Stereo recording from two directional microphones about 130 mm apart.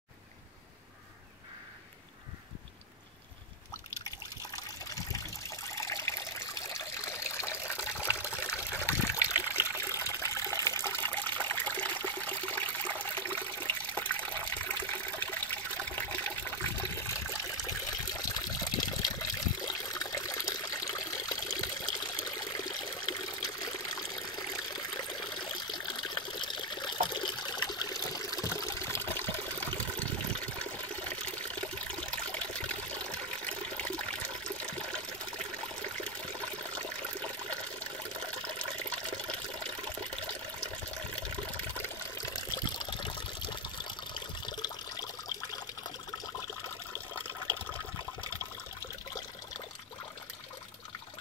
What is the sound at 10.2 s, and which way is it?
Water, 25° left (ahead or behind).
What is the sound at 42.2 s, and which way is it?
Water, 30° left (ahead or behind).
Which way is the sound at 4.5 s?
25° left (ahead or behind).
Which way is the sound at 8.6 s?
20° left (ahead or behind).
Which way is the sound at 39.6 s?
10° left (ahead or behind).